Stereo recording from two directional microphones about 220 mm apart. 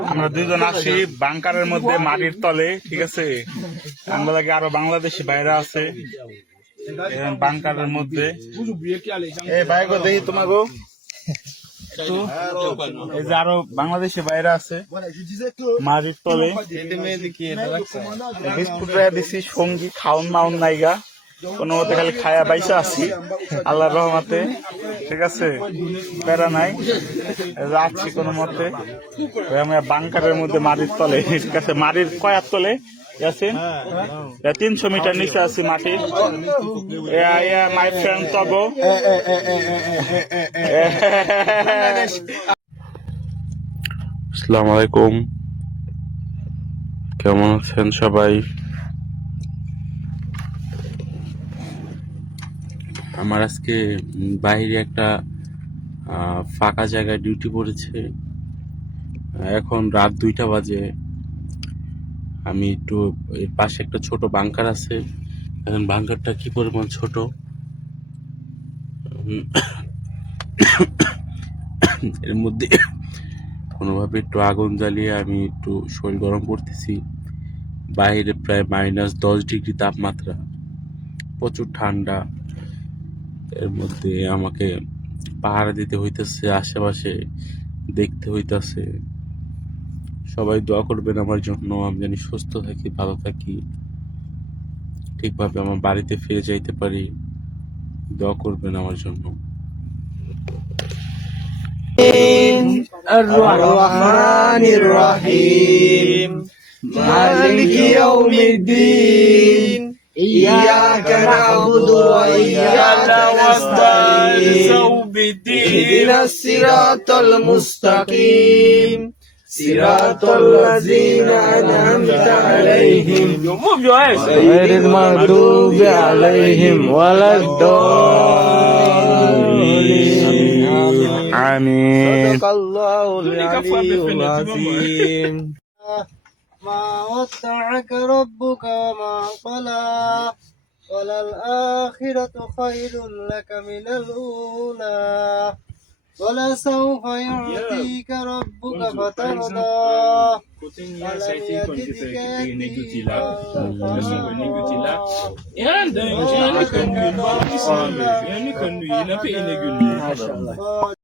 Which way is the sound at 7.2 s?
15° right (ahead or behind).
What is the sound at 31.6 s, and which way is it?
Speech, 5° left (ahead or behind).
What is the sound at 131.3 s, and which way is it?
Mantra, centre (ahead or behind).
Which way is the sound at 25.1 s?
10° right (ahead or behind).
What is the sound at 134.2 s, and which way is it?
Music, 20° left (ahead or behind).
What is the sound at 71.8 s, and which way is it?
Speech, 20° left (ahead or behind).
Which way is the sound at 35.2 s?
10° right (ahead or behind).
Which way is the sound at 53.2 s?
15° left (ahead or behind).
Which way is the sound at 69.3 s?
25° left (ahead or behind).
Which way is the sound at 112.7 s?
20° left (ahead or behind).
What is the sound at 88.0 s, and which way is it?
Speech, 15° left (ahead or behind).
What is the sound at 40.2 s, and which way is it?
Speech, 40° left (ahead or behind).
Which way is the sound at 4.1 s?
20° right (ahead or behind).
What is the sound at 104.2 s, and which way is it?
Mantra, 10° left (ahead or behind).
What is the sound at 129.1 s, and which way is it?
Music, 25° left (ahead or behind).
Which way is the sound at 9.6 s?
25° right (ahead or behind).